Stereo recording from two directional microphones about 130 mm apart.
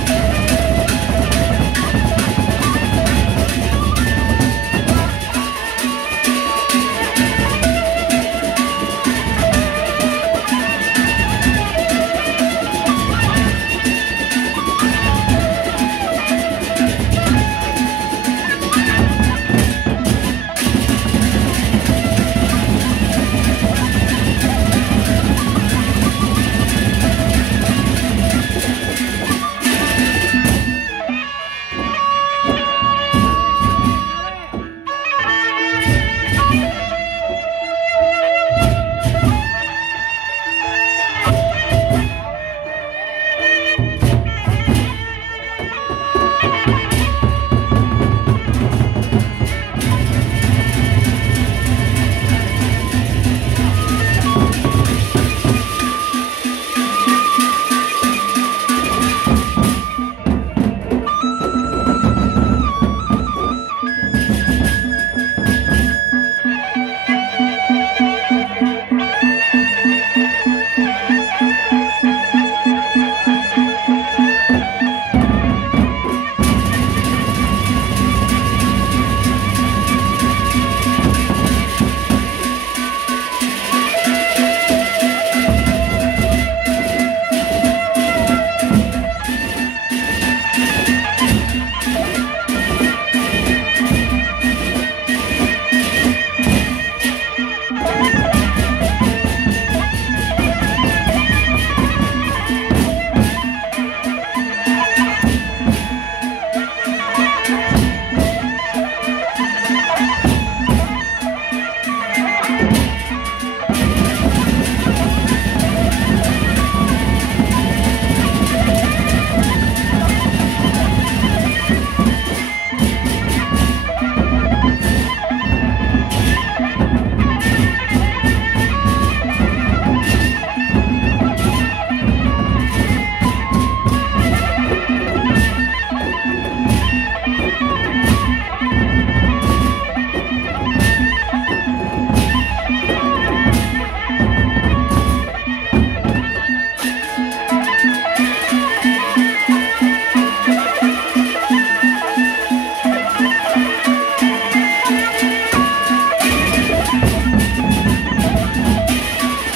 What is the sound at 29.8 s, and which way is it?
Music, 15° left (ahead or behind).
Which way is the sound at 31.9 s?
10° left (ahead or behind).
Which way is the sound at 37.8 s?
15° left (ahead or behind).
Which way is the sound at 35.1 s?
15° left (ahead or behind).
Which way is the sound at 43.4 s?
20° left (ahead or behind).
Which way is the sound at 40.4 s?
15° left (ahead or behind).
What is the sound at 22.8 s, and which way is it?
Music, 15° left (ahead or behind).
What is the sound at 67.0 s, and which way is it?
Music, 20° left (ahead or behind).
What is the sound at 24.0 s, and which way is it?
Music, 5° left (ahead or behind).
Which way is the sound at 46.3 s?
15° left (ahead or behind).